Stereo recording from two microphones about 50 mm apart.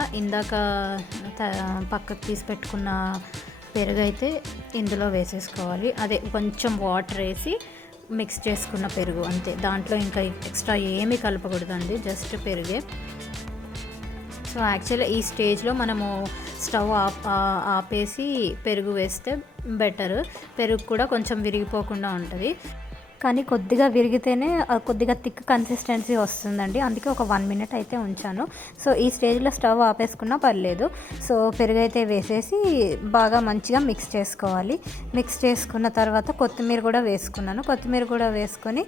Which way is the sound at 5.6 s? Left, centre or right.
Left.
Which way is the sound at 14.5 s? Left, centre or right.
Left.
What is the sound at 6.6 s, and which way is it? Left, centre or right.
A woman's voice, left.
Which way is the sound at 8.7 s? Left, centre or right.
Left.